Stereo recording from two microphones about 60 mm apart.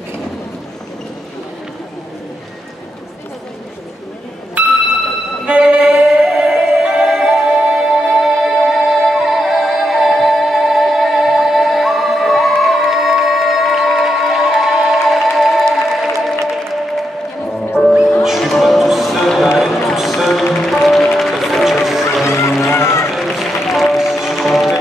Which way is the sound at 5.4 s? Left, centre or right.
Centre.